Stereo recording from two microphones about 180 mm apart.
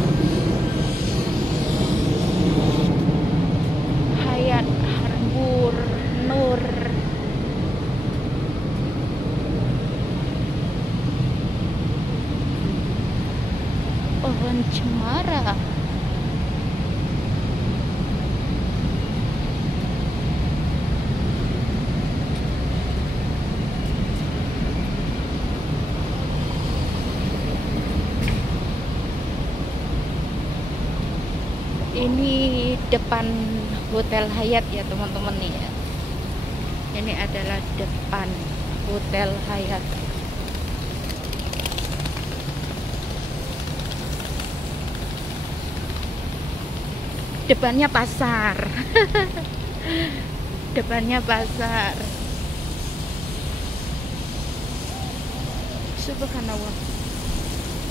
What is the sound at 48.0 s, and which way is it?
Speech, 5° right (ahead or behind).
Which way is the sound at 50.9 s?
10° right (ahead or behind).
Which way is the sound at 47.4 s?
15° right (ahead or behind).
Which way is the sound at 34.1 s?
20° right (ahead or behind).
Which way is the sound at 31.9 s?
20° right (ahead or behind).